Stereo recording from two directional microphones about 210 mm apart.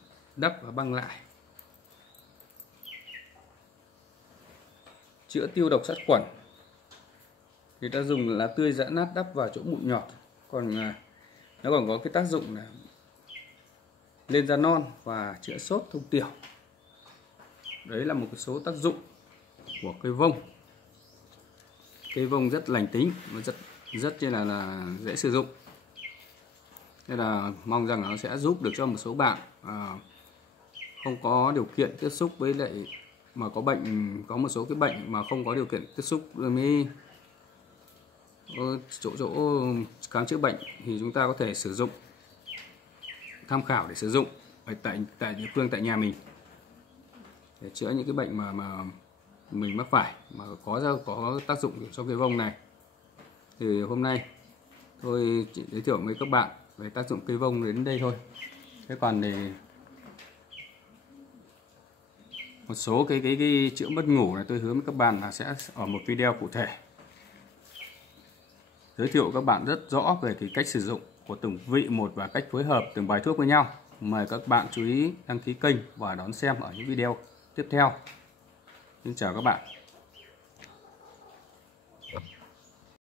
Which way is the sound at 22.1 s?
20° left (ahead or behind).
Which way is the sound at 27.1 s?
20° left (ahead or behind).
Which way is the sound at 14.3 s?
20° left (ahead or behind).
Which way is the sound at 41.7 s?
15° left (ahead or behind).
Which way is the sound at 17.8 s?
10° left (ahead or behind).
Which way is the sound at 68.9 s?
15° left (ahead or behind).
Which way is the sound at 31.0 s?
20° left (ahead or behind).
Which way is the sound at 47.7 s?
20° left (ahead or behind).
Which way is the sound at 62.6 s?
15° left (ahead or behind).